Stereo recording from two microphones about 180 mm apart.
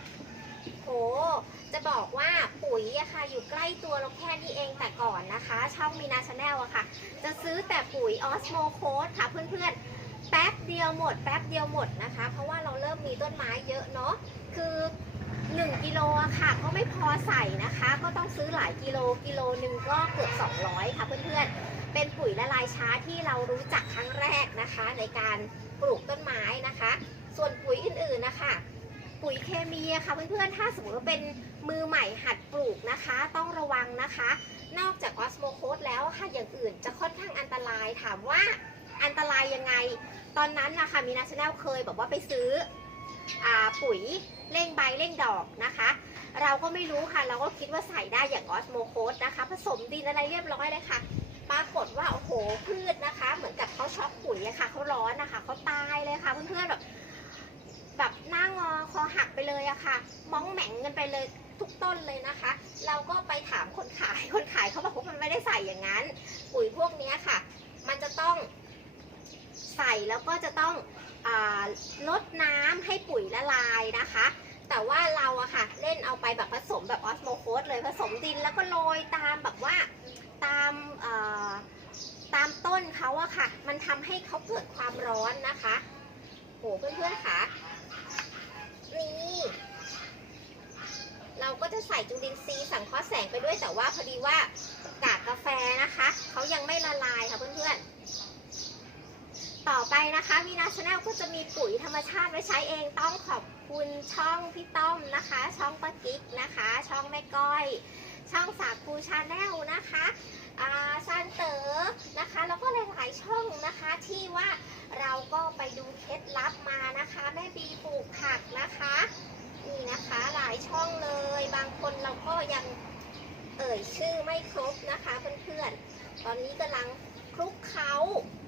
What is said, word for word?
โอ้จะบอกว่าปุ๋ยอะค่ะอยู่ใกล้ตัวเราแค่นี้เองแต่ก่อนนะคะช่องมีนาชาแนลอะค่ะจะซื้อแต่ปุ๋ยออสโมโคสค่ะเพื่อนๆแป๊บเดียวหมดแป๊บเดียวหมดนะคะเพราะว่าเราเริ่มมีต้นไม้เยอะเนาะคือหนึ่งกิโลอะค่ะก็ไม่พอใส่นะคะก็ต้องซื้อหลายกิโลกิโลหนึ่งก็เกือบสองร้อยค่ะเพื่อนๆเป็นปุ๋ยละลายช้าที่เรารู้จักครั้งแรกนะคะในการปลูกต้นไม้นะคะส่วนปุ๋ยอื่นๆนะคะปุ๋ยเคมีอะค่ะเพื่อนๆถ้าสมมติว่าเป็นมือใหม่หัดปลูกนะคะต้องระวังนะคะนอกจากออสโมโคสแล้วค่ะอย่างอื่นจะค่อนข้างอันตรายถามว่าอันตรายยังไงตอนนั้นนะคะมีนาชาแนลเคยบอกว่าไปซื้ออ่าปุ๋ยเร่งใบเร่งดอกนะคะเราก็ไม่รู้ค่ะเราก็คิดว่าใส่ได้อย่างออสโมโคสนะคะผสมดินอะไรเรียบร้อยเลยค่ะปรากฏว่าโอ้โหพืชนะคะเหมือนกับเขาช็อกปุ๋ยอะค่ะเขาร้อนนะคะเขาตายเลยค่ะเพื่อนๆแบบแบบหน้างอคอหักไปเลยอะค่ะมองแหม่งกันไปเลยทุกต้นเลยนะคะเราก็ไปถามคนขายคนขายเขาบอกว่ามันไม่ได้ใส่อย่างนั้นปุ๋ยพวกนี้ค่ะมันจะต้องใส่แล้วก็จะต้องลดน้ำให้ปุ๋ยละลายนะคะแต่ว่าเราอะค่ะเล่นเอาไปแบบผสมแบบออสโมโคสเลยผสมดินแล้วก็โรยตามแบบว่าตามตามต้นเขาอะค่ะมันทำให้เขาเกิดความร้อนนะคะโหเพื่อนๆค่ะนี่เราก็จะใส่จุลินทรีย์สังเคราะห์แสงไปด้วยแต่ว่าพอดีว่ากากกาแฟนะคะเขายังไม่ละลายค่ะเพื่อนๆต่อไปนะคะมีนาชาแนลก็จะมีปุ๋ยธรรมชาติไว้ใช้เองต้องขอบคุณช่องพี่ต้อมนะคะช่องป้ากิ๊กนะคะช่องแม่ก้อยช่องสาคูชาแนลนะคะอ่าซันเต๋อนะคะแล้วก็หลายๆช่องนะคะที่ว่าเราก็ไปดูเคล็ดลับมานะคะแม่บีปลูกผักนะคะนี่นะคะหลายช่องเลยบางคนเราก็ยังเอ่ยชื่อไม่ครบนะคะเพื่อนๆตอนนี้กำลังคลุกเคล้า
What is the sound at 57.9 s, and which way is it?
A woman's voice, 10° right (ahead or behind).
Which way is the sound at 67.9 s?
15° right (ahead or behind).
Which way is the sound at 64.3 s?
15° right (ahead or behind).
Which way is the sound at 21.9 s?
10° right (ahead or behind).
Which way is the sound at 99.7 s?
10° right (ahead or behind).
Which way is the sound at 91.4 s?
15° right (ahead or behind).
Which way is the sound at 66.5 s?
15° right (ahead or behind).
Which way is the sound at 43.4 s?
10° right (ahead or behind).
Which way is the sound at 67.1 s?
15° right (ahead or behind).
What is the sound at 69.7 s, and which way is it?
A woman's voice, 15° right (ahead or behind).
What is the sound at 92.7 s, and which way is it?
A woman's voice, 15° right (ahead or behind).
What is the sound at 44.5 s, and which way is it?
A woman's voice, 10° right (ahead or behind).